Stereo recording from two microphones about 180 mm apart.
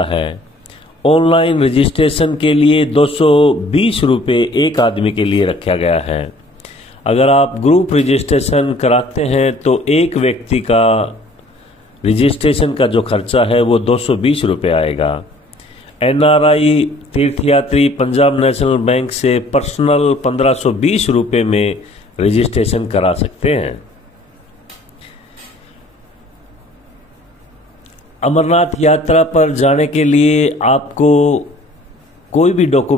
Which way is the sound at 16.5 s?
35° left (ahead or behind).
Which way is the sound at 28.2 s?
40° left (ahead or behind).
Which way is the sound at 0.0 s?
25° left (ahead or behind).